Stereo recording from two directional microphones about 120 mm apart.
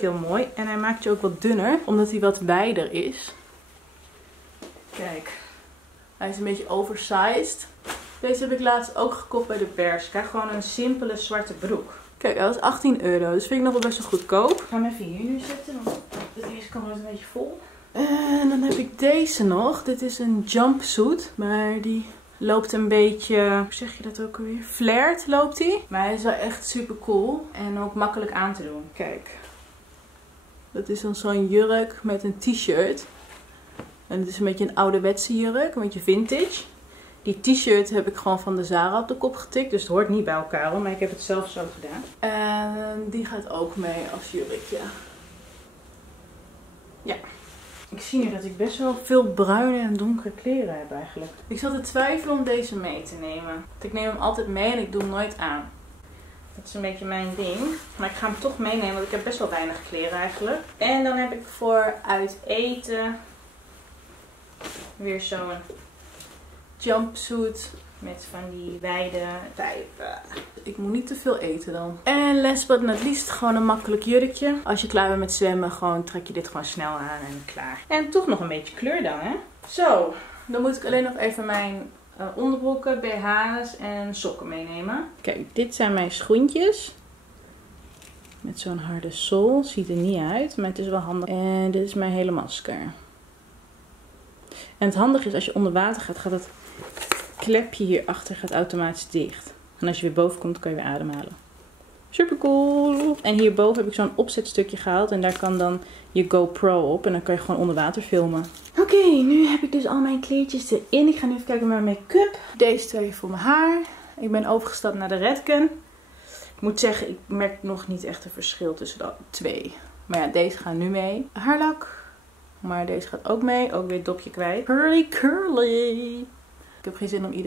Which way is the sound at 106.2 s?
50° right (ahead or behind).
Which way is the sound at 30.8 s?
25° right (ahead or behind).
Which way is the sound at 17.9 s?
25° right (ahead or behind).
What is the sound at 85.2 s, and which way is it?
Speech, 50° right (ahead or behind).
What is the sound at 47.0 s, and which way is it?
Speech, 20° right (ahead or behind).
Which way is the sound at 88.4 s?
50° right (ahead or behind).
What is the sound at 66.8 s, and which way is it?
Speech, 20° right (ahead or behind).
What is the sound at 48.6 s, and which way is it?
Speech, 15° right (ahead or behind).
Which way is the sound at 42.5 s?
25° right (ahead or behind).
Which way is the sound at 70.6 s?
20° right (ahead or behind).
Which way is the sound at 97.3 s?
50° right (ahead or behind).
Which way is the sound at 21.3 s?
20° right (ahead or behind).